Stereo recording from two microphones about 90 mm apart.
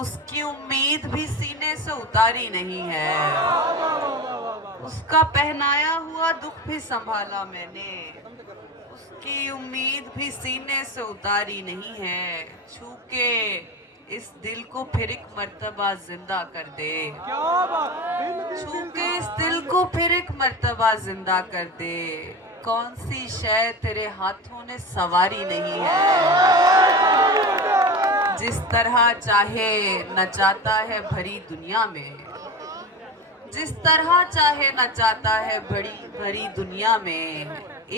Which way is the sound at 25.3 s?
40° right (ahead or behind).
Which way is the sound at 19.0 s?
40° right (ahead or behind).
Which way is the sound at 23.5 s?
20° left (ahead or behind).